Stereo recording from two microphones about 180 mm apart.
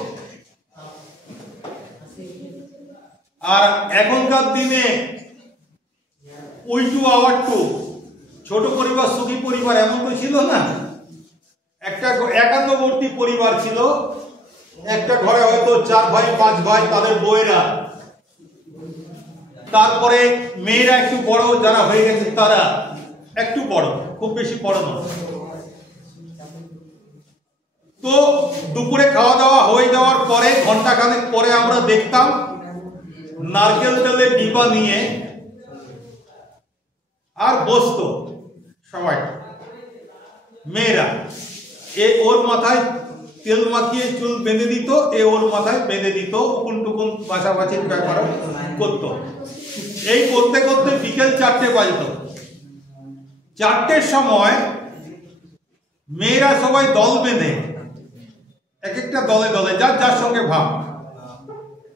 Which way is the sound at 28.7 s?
5° left (ahead or behind).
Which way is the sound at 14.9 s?
20° right (ahead or behind).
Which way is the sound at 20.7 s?
10° left (ahead or behind).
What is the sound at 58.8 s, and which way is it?
Speech, 5° right (ahead or behind).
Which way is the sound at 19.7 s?
5° right (ahead or behind).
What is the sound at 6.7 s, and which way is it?
A man's voice, 10° left (ahead or behind).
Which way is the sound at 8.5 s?
10° left (ahead or behind).